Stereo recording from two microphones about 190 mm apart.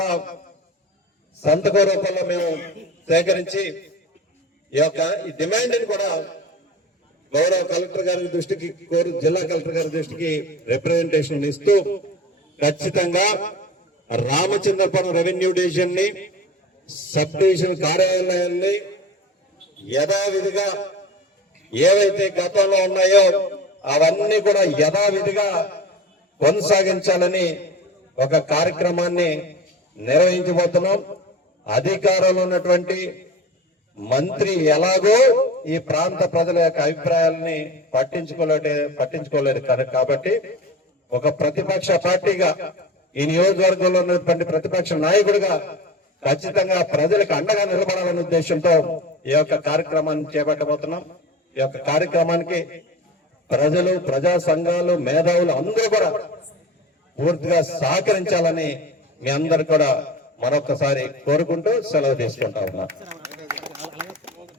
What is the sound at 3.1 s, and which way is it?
A man's voice, 65° left (ahead or behind).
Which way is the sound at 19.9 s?
70° left (ahead or behind).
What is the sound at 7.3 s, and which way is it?
A man's voice, 65° left (ahead or behind).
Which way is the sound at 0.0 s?
40° left (ahead or behind).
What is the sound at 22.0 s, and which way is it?
A man's voice, 70° left (ahead or behind).